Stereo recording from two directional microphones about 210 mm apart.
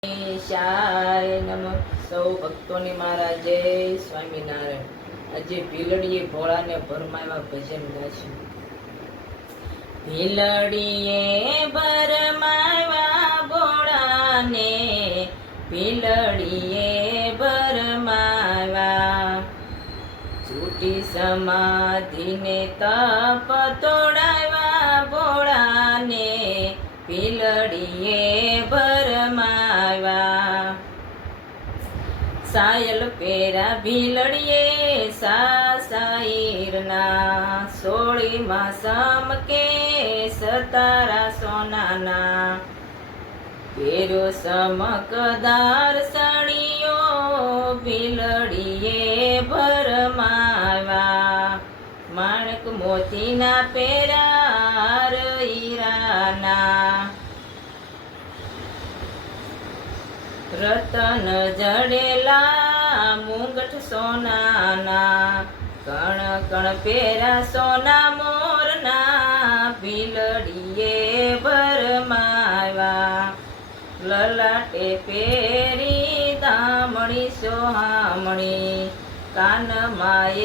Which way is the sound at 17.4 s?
25° right (ahead or behind).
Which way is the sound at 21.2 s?
25° right (ahead or behind).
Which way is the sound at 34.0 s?
25° right (ahead or behind).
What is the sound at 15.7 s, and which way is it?
Speech, 25° right (ahead or behind).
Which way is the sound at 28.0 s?
25° right (ahead or behind).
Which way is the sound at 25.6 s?
25° right (ahead or behind).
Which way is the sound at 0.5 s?
20° right (ahead or behind).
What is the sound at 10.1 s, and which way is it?
Mantra, 25° right (ahead or behind).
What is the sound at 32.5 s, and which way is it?
Mantra, 20° right (ahead or behind).